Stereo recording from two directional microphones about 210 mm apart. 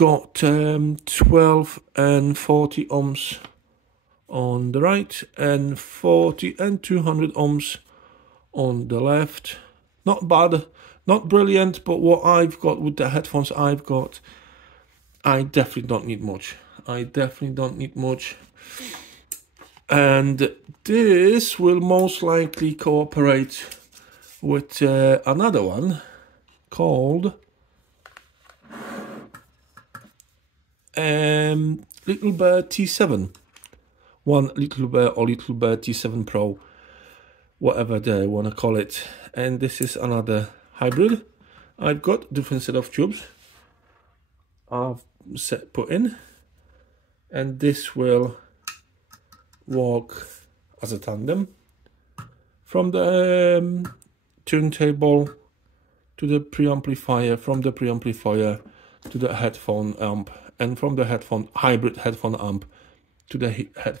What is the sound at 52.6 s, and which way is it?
Speech, 25° right (ahead or behind).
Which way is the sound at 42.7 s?
40° right (ahead or behind).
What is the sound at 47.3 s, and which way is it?
Speech, 35° right (ahead or behind).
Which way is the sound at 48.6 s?
15° right (ahead or behind).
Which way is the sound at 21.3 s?
35° right (ahead or behind).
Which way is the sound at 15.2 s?
35° right (ahead or behind).